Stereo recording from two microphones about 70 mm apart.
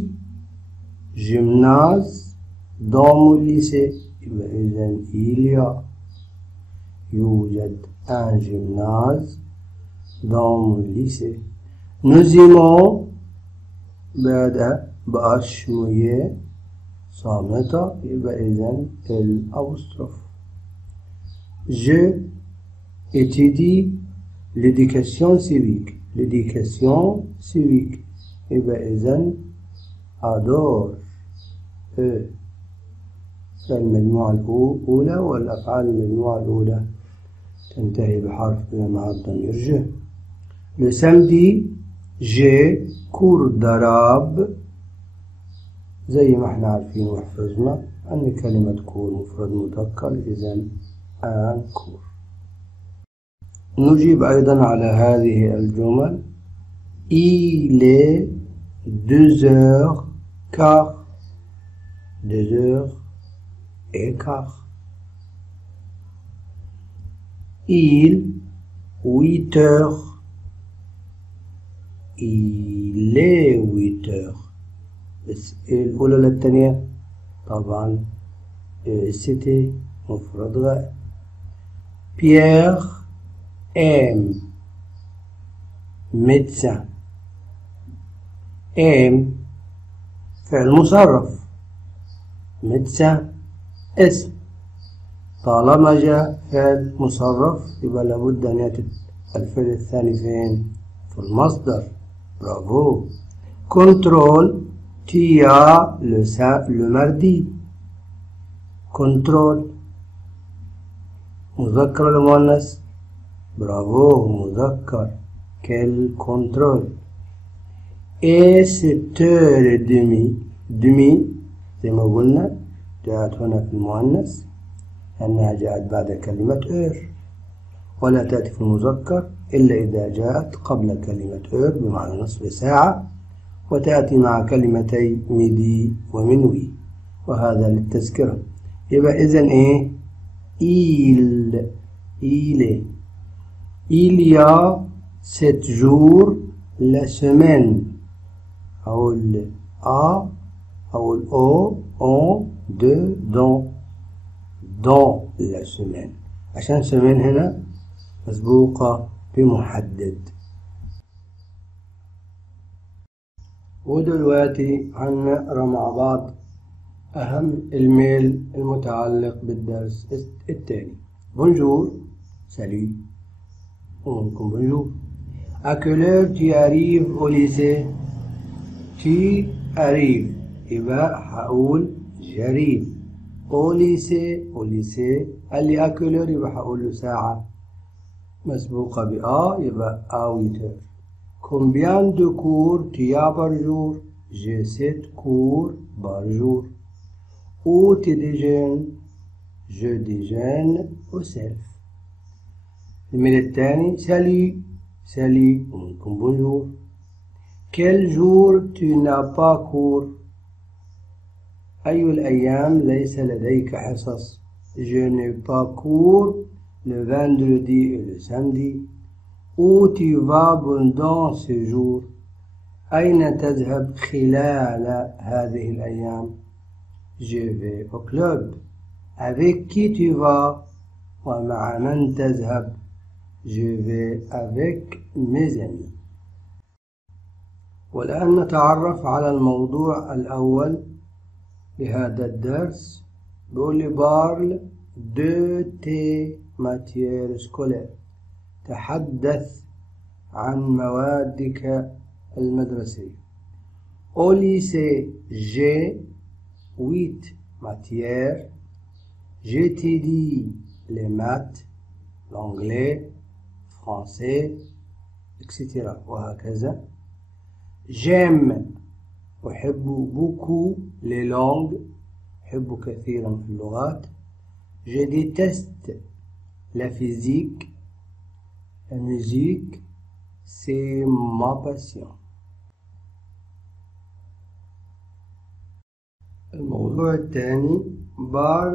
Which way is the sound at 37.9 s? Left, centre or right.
Centre.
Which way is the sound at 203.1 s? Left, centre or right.
Centre.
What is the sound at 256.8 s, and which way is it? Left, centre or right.
A man's voice, centre.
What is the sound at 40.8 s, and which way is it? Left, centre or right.
Speech, centre.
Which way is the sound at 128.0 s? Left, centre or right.
Centre.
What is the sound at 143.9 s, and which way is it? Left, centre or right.
A man's voice, centre.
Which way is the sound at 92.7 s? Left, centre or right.
Centre.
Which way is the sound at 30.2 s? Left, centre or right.
Centre.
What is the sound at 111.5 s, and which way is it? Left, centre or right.
Speech, centre.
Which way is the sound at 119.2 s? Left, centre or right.
Right.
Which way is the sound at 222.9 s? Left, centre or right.
Centre.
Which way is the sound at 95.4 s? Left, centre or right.
Centre.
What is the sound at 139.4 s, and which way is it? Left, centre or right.
A man's voice, centre.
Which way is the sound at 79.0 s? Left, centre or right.
Centre.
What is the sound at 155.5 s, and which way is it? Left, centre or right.
Speech, centre.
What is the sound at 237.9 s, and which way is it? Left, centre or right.
Speech, centre.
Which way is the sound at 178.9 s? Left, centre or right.
Right.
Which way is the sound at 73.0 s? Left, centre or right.
Centre.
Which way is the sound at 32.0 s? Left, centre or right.
Centre.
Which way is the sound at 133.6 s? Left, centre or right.
Centre.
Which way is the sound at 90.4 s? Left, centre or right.
Centre.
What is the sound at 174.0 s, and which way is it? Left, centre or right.
Speech, centre.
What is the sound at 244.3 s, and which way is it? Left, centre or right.
Speech, centre.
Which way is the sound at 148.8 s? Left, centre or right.
Centre.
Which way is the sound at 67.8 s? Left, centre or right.
Right.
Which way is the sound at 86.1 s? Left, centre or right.
Centre.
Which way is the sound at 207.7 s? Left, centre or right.
Centre.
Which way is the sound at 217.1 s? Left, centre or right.
Centre.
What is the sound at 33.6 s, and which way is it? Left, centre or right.
Speech, centre.